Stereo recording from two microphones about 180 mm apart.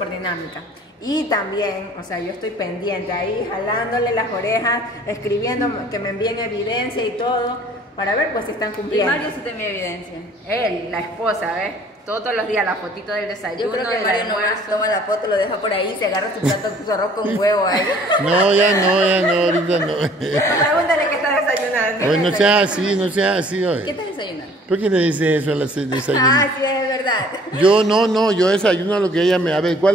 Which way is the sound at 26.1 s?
20° left (ahead or behind).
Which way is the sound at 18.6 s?
15° left (ahead or behind).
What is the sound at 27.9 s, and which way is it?
A man's voice, centre (ahead or behind).